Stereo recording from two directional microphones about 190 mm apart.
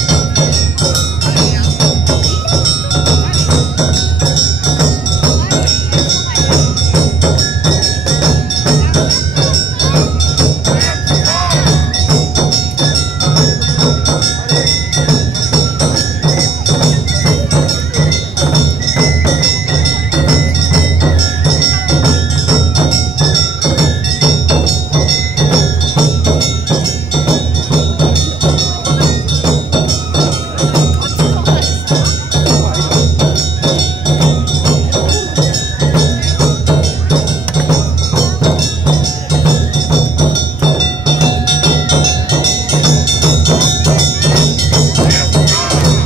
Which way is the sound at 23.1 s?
5° right (ahead or behind).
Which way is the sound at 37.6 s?
20° right (ahead or behind).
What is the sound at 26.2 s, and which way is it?
Music, 20° right (ahead or behind).